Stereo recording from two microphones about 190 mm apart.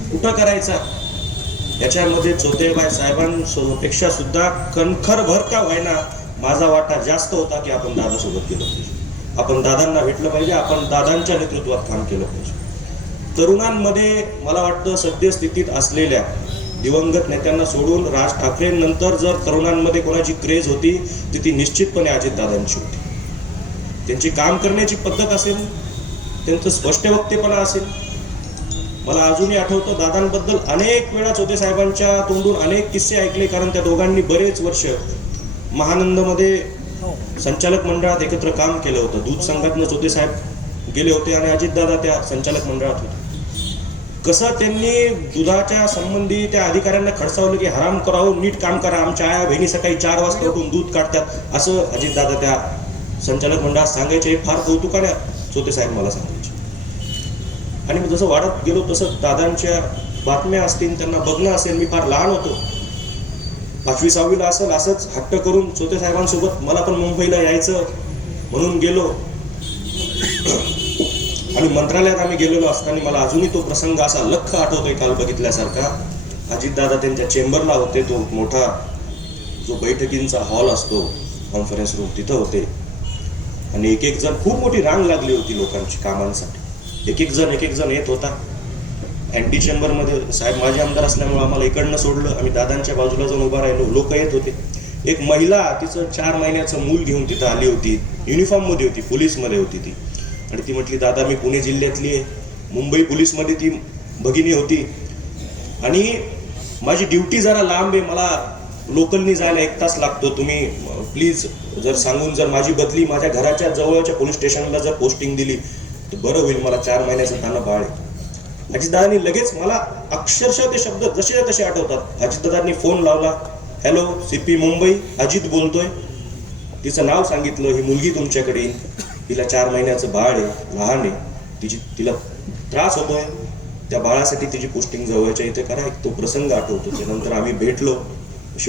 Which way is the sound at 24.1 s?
35° left (ahead or behind).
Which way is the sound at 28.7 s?
35° left (ahead or behind).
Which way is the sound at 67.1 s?
35° left (ahead or behind).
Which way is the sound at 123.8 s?
40° left (ahead or behind).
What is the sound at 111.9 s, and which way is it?
Speech, 35° left (ahead or behind).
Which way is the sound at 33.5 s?
35° left (ahead or behind).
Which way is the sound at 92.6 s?
40° left (ahead or behind).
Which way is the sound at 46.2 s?
35° left (ahead or behind).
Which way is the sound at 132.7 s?
40° left (ahead or behind).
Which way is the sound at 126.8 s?
35° left (ahead or behind).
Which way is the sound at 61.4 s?
35° left (ahead or behind).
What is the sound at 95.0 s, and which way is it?
Speech, 40° left (ahead or behind).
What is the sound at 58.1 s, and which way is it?
Speech, 35° left (ahead or behind).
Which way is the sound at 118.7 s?
35° left (ahead or behind).